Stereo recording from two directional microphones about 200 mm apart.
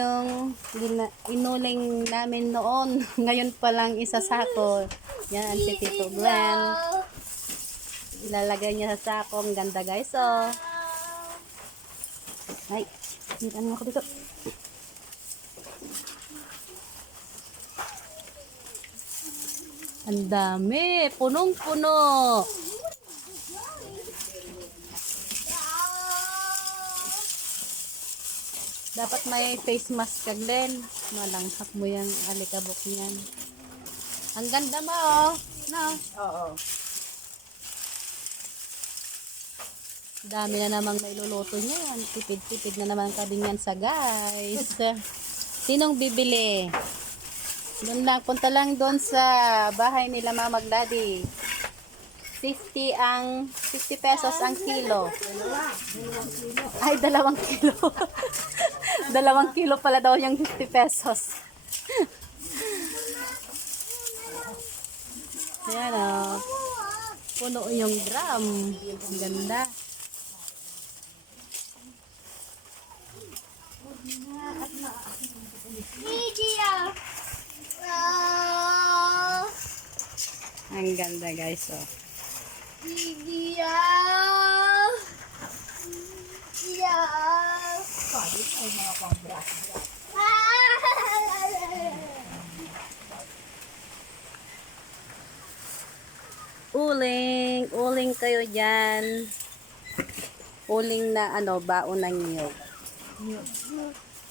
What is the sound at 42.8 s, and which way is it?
Speech, 20° right (ahead or behind).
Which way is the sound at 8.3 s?
15° right (ahead or behind).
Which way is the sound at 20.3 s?
20° right (ahead or behind).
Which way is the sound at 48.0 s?
20° right (ahead or behind).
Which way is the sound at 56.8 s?
15° right (ahead or behind).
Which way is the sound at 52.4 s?
15° right (ahead or behind).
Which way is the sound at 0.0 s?
15° right (ahead or behind).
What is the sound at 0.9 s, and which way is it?
Speech, 10° right (ahead or behind).